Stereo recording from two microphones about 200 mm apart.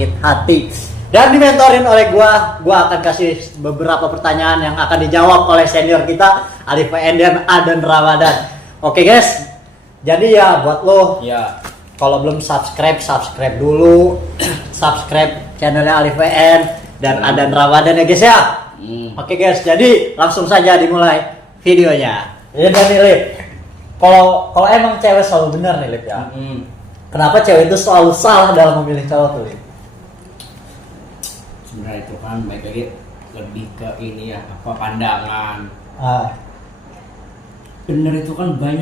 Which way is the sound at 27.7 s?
10° left (ahead or behind).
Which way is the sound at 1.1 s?
5° left (ahead or behind).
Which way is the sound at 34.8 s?
30° left (ahead or behind).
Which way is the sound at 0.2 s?
15° left (ahead or behind).